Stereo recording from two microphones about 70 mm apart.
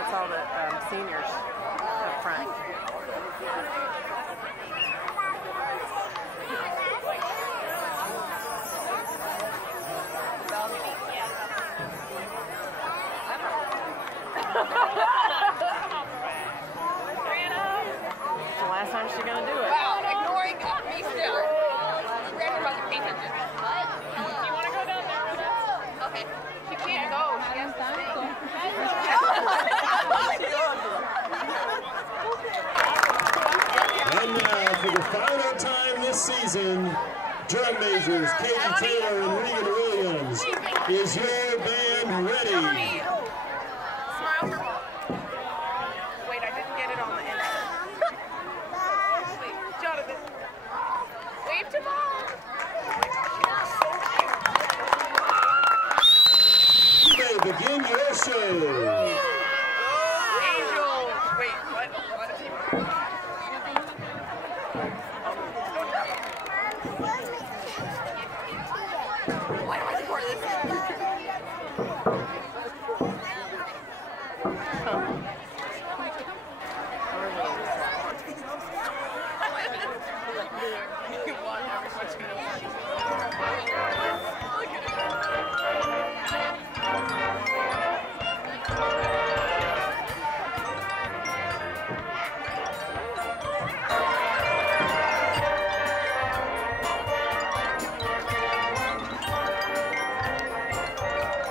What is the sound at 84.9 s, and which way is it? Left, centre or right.
Music, centre.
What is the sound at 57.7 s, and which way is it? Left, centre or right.
Run, left.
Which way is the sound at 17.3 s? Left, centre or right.
Right.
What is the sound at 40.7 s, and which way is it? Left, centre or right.
A man's voice, left.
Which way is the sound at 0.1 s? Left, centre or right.
Right.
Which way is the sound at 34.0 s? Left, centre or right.
Left.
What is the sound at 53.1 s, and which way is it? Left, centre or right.
Run, left.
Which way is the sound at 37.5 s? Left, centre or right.
Left.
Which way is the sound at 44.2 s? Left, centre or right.
Centre.